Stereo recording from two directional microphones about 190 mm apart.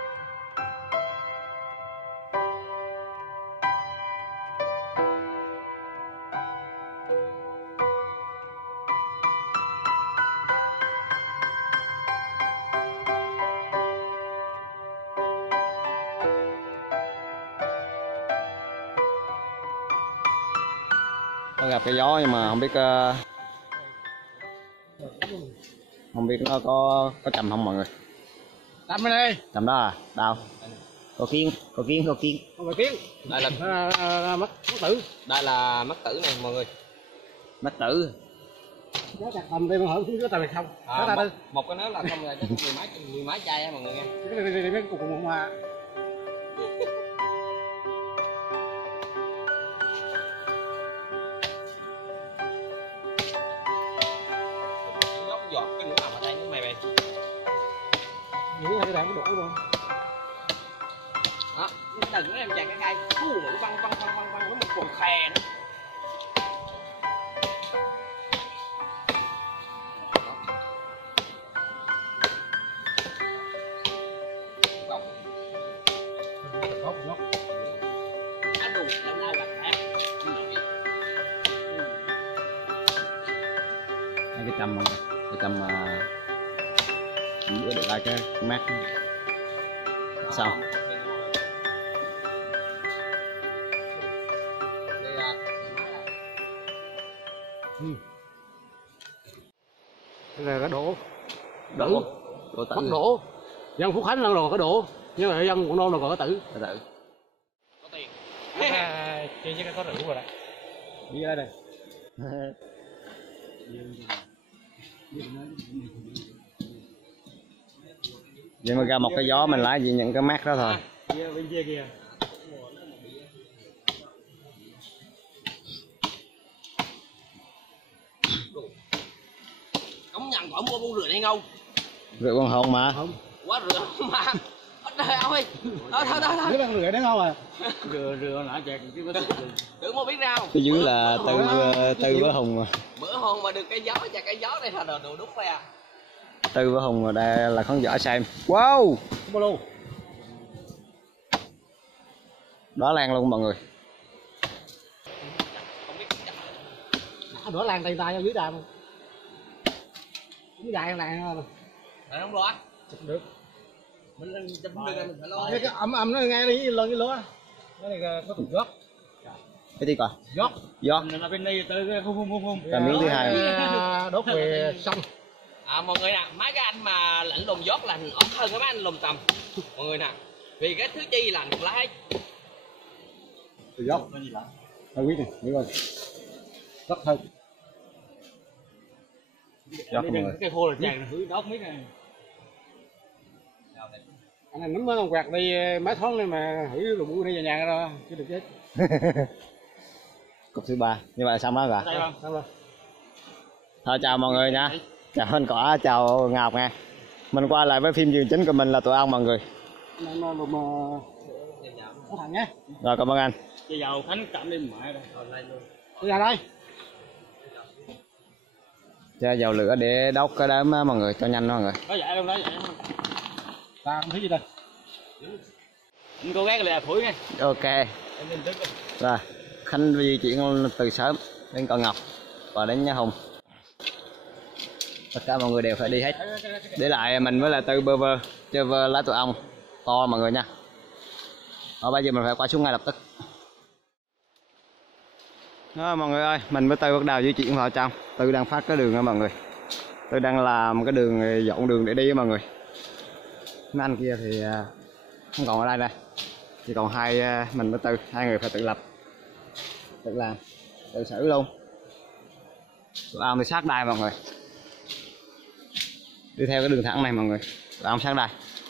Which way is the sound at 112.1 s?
30° right (ahead or behind).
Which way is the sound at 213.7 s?
35° left (ahead or behind).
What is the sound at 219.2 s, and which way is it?
A man's voice, 15° right (ahead or behind).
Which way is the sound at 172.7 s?
5° left (ahead or behind).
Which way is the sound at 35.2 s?
25° left (ahead or behind).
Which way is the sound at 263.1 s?
5° right (ahead or behind).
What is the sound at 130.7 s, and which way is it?
Speech, 10° left (ahead or behind).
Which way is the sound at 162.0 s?
35° left (ahead or behind).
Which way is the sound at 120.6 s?
30° left (ahead or behind).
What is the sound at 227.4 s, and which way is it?
A man's voice, 15° right (ahead or behind).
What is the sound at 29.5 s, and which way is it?
Speech, 15° right (ahead or behind).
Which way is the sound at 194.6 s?
5° left (ahead or behind).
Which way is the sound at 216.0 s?
10° left (ahead or behind).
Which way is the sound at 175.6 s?
35° left (ahead or behind).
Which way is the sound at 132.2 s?
25° left (ahead or behind).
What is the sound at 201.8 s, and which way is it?
A man's voice, 35° left (ahead or behind).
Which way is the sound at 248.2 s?
15° right (ahead or behind).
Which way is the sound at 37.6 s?
10° right (ahead or behind).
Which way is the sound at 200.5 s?
20° left (ahead or behind).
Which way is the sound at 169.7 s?
Centre (ahead or behind).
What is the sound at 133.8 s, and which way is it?
Speech, 15° left (ahead or behind).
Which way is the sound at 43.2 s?
25° left (ahead or behind).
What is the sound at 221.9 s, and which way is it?
A man's voice, 35° left (ahead or behind).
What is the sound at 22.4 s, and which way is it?
Speech, 5° right (ahead or behind).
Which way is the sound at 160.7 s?
15° left (ahead or behind).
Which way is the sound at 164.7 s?
35° left (ahead or behind).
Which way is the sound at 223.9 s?
10° left (ahead or behind).